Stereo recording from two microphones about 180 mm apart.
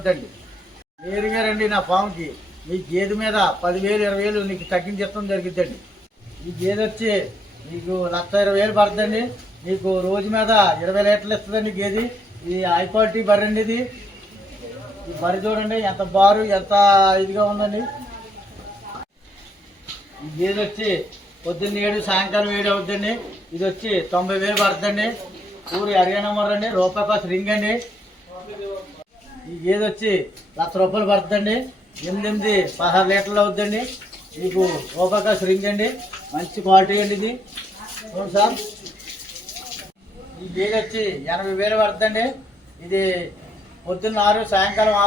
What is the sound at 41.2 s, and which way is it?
Speech, 10° left (ahead or behind).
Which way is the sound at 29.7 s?
10° left (ahead or behind).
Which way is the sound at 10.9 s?
15° right (ahead or behind).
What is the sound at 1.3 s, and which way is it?
Speech, centre (ahead or behind).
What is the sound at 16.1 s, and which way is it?
Speech, 10° right (ahead or behind).